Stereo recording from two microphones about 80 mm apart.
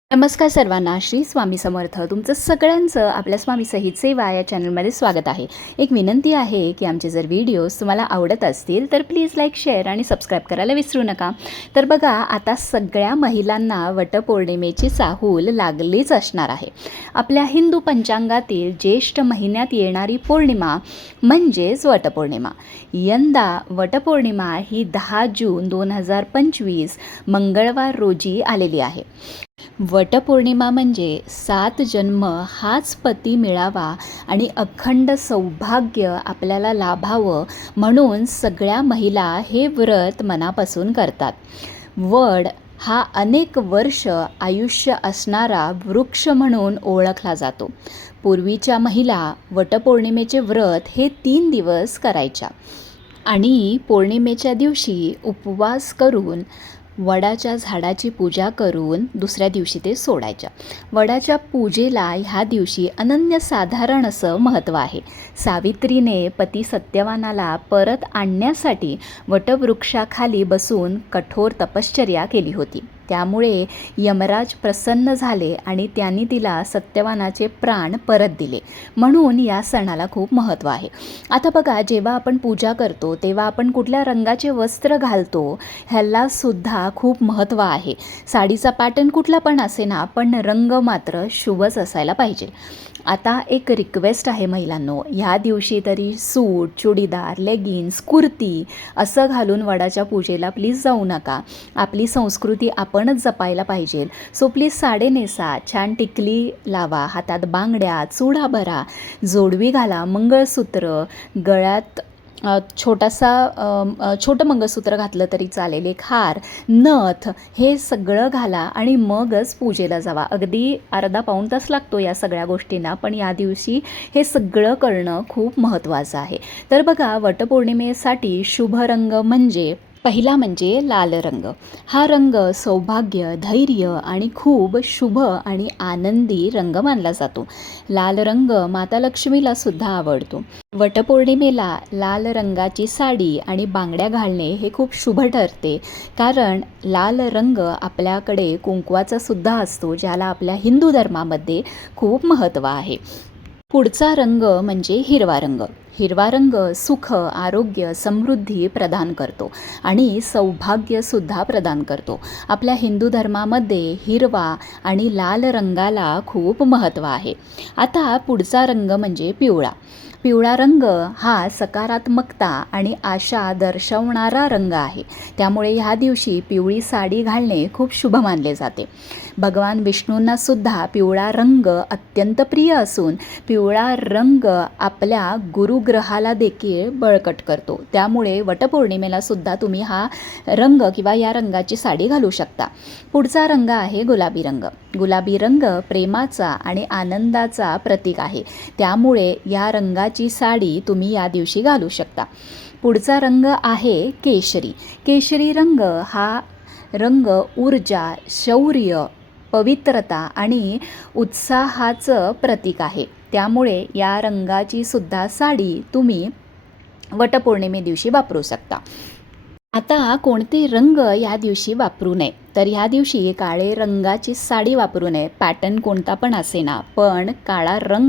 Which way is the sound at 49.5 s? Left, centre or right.
Left.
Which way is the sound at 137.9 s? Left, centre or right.
Left.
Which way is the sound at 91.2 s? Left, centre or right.
Left.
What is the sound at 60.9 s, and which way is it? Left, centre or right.
A woman's voice, left.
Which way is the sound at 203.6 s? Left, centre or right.
Left.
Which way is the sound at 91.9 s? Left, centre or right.
Left.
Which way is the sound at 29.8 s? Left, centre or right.
Left.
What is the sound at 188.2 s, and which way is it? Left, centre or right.
A woman's voice, left.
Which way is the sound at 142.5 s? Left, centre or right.
Left.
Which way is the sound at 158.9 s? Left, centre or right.
Left.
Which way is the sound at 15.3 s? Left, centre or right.
Left.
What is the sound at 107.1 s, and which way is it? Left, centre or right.
A woman's voice, left.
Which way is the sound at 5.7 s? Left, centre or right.
Left.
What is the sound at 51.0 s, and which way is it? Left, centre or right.
A woman's voice, left.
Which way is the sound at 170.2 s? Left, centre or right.
Left.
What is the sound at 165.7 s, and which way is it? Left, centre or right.
A woman's voice, left.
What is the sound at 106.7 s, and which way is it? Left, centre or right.
A woman's voice, left.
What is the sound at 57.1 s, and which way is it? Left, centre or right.
A woman's voice, left.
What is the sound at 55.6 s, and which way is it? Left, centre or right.
A woman's voice, left.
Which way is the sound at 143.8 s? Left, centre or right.
Left.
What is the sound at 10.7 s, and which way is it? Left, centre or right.
A woman's voice, centre.